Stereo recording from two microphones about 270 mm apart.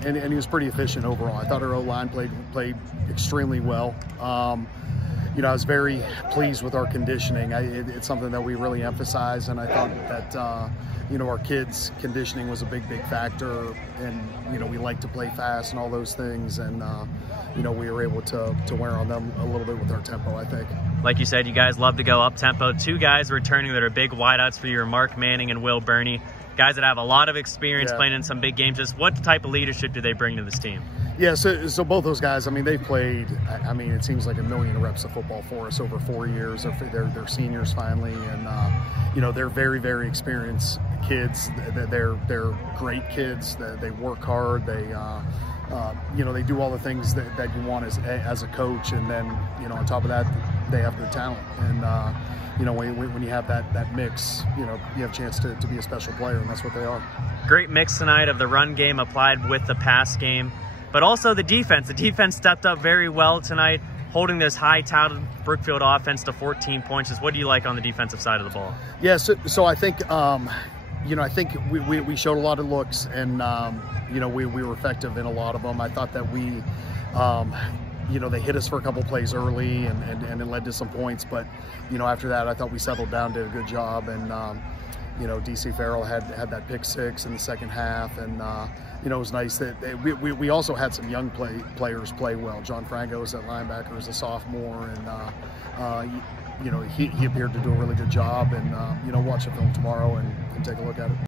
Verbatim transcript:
and, and he was pretty efficient overall. I thought our O-line played played extremely well. Um, you know, I was very pleased with our conditioning. I, it, it's something that we really emphasize, and I thought that, uh, you know, our kids' conditioning was a big, big factor, and, you know, we like to play fast and all those things, and, uh, you know, we were able to, to wear on them a little bit with our tempo, I think. Like you said, you guys love to go up-tempo. Two guys returning that are big wideouts for you are Mark Manning and Will Burney, guys that have a lot of experience yeah. playing in some big games. Just what type of leadership do they bring to this team? Yeah, so, so both those guys, I mean, they've played, I mean, it seems like a million reps of football for us over four years. They're, they're, they're seniors finally, and, uh, you know, they're very, very experienced kids. They're, they're great kids. They work hard. They, uh, uh, you know, they do all the things that, that you want as, as a coach, and then, you know, on top of that, they have good talent. And, uh, you know, when, when you have that, that mix, you know, you have a chance to, to be a special player, and that's what they are. Great mix tonight of the run game applied with the pass game. But also the defense. The defense stepped up very well tonight, holding this high-touted Brookfield offense to fourteen points. Just what do you like on the defensive side of the ball? Yeah, so, so I think, um, you know, I think we, we, we showed a lot of looks, and, um, you know, we, we were effective in a lot of them. I thought that we, um, you know, they hit us for a couple plays early, and, and, and it led to some points. But, you know, after that, I thought we settled down, did a good job. And, um, you know, D C Farrell had, had that pick six in the second half, and, uh, you know, it was nice that they, we, we, we also had some young play, players play well. John Franco was at linebacker as a sophomore, and, uh, uh, you, you know, he, he appeared to do a really good job. And, uh, you know, watch the film tomorrow and, and take a look at it.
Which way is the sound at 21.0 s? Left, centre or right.
Centre.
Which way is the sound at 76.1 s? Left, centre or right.
Centre.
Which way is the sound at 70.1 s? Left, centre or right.
Centre.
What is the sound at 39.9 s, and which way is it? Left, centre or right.
Speech, centre.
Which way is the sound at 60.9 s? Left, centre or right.
Centre.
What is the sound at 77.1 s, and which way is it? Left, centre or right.
Speech, centre.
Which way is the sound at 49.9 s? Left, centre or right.
Centre.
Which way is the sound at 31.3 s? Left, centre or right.
Centre.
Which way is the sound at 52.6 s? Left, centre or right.
Centre.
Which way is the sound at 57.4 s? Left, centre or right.
Centre.